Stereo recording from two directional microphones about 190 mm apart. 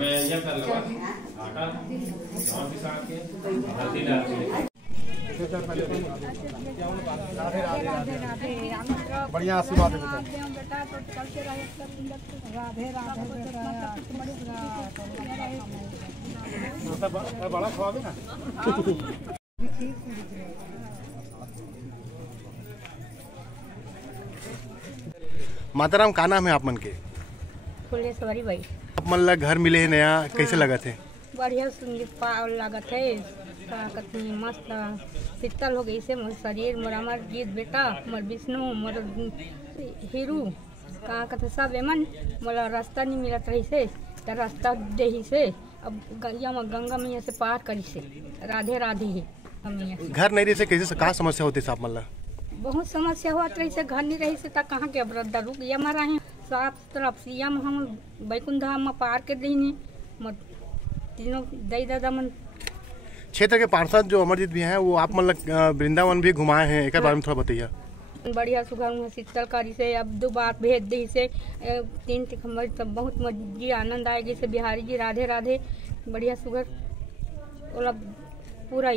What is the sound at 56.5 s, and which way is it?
A woman's voice, 30° right (ahead or behind).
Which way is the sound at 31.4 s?
30° right (ahead or behind).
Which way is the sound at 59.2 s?
30° right (ahead or behind).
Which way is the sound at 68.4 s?
35° right (ahead or behind).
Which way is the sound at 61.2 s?
30° right (ahead or behind).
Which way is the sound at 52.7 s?
30° right (ahead or behind).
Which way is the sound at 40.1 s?
30° right (ahead or behind).